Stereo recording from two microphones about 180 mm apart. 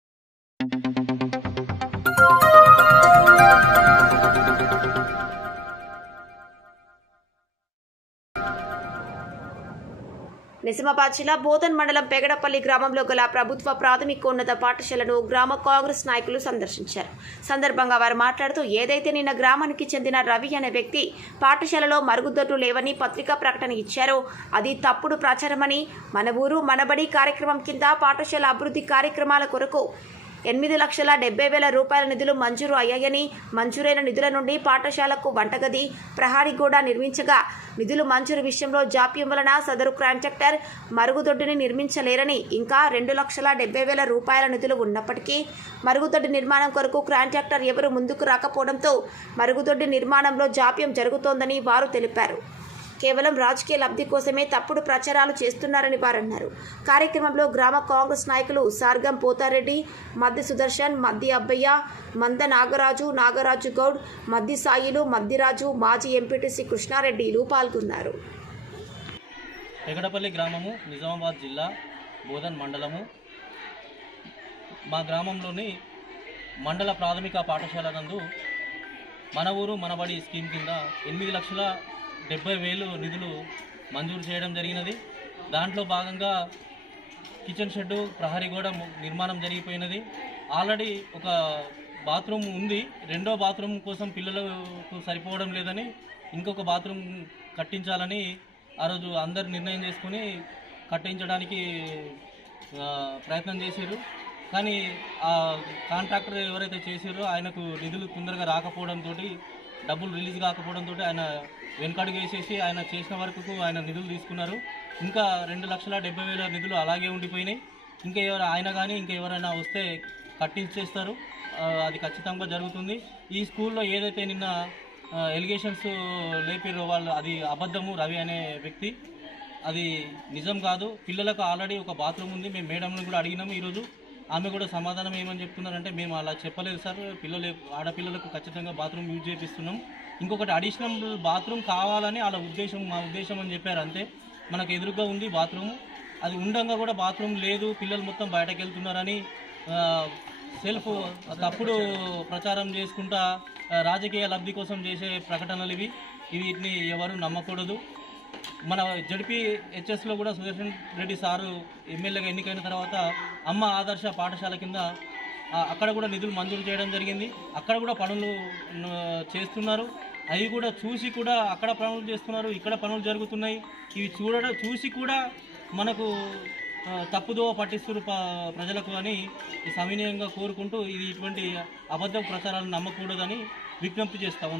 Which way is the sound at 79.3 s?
Centre (ahead or behind).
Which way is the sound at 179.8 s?
5° right (ahead or behind).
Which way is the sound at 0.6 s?
Centre (ahead or behind).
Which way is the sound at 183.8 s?
5° right (ahead or behind).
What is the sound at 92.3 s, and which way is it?
A man's voice, 5° right (ahead or behind).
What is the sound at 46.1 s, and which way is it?
A woman's voice, 15° right (ahead or behind).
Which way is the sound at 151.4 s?
5° right (ahead or behind).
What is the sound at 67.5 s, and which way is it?
A woman's voice, 25° right (ahead or behind).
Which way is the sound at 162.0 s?
5° right (ahead or behind).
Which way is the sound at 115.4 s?
5° right (ahead or behind).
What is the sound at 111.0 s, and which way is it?
A man's voice, 5° right (ahead or behind).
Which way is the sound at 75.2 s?
Centre (ahead or behind).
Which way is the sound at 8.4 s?
Centre (ahead or behind).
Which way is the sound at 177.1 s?
5° right (ahead or behind).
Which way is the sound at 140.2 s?
5° right (ahead or behind).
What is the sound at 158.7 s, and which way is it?
Speech, 5° right (ahead or behind).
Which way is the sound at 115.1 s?
5° right (ahead or behind).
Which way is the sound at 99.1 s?
30° right (ahead or behind).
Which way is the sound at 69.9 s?
5° right (ahead or behind).